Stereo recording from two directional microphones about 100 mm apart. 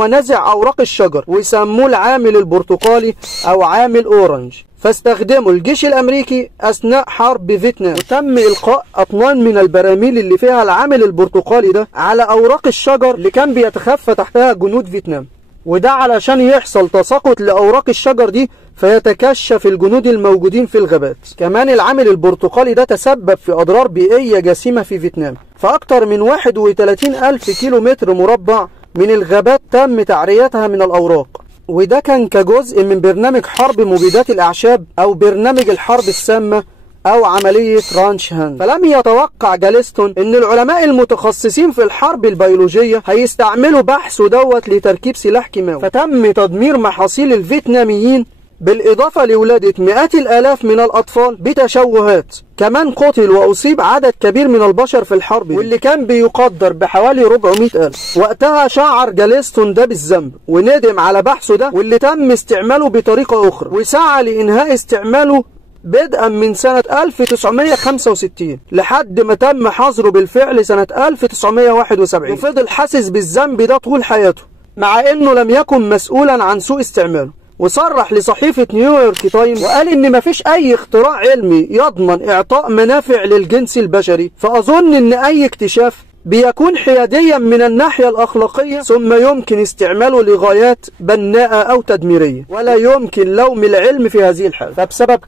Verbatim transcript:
ونزع أوراق الشجر ويسموه العامل البرتقالي أو عامل أورنج، فاستخدمه الجيش الأمريكي أثناء حرب فيتنام، وتم إلقاء أطنان من البراميل اللي فيها العامل البرتقالي ده على أوراق الشجر اللي كان بيتخفى تحتها جنود فيتنام، وده علشان يحصل تساقط لأوراق الشجر دي فيتكشف الجنود الموجودين في الغابات. كمان العامل البرتقالي ده تسبب في أضرار بيئية جسيمة في فيتنام، فأكتر من واحد وثلاثين ألف كيلو متر مربع من الغابات تم تعريتها من الأوراق، وده كان كجزء من برنامج حرب مبيدات الأعشاب أو برنامج الحرب السامة أو عملية رانش هاند. فلم يتوقع جاليستون إن العلماء المتخصصين في الحرب البيولوجية هيستعملوا بحثه دوت لتركيب سلاح كيماوي، فتم تدمير محاصيل الفيتناميين بالإضافة لولادة مئات الآلاف من الأطفال بتشوهات. كمان قتل وأصيب عدد كبير من البشر في الحرب واللي كان بيقدر بحوالي أربعمائة ألف. وقتها شعر جاليستون ده بالذنب وندم على بحثه ده واللي تم استعماله بطريقة أخرى، وسعى لإنهاء استعماله بدءا من سنة ألف وتسعمائة وخمسة وستين لحد ما تم حظره بالفعل سنة ألف وتسعمائة وواحد وسبعين، وفضل حاسس بالذنب ده طول حياته مع إنه لم يكن مسؤولا عن سوء استعماله. وصرح لصحيفة نيويورك تايمز وقال إن مفيش أي اختراع علمي يضمن إعطاء منافع للجنس البشري، فأظن إن أي اكتشاف بيكون حياديا من الناحية الأخلاقية ثم يمكن استعماله لغايات بناءة أو تدميرية، ولا يمكن لوم العلم في هذه الحالة. فبسبب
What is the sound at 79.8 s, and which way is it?
Speech, 20° right (ahead or behind).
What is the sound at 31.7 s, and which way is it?
Speech, 25° right (ahead or behind).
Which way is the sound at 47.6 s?
30° right (ahead or behind).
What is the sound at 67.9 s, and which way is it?
A man's voice, 30° right (ahead or behind).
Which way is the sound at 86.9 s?
30° right (ahead or behind).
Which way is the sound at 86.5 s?
15° right (ahead or behind).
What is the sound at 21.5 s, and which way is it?
Speech, 5° right (ahead or behind).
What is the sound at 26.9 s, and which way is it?
Speech, centre (ahead or behind).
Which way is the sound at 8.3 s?
Centre (ahead or behind).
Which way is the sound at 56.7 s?
10° right (ahead or behind).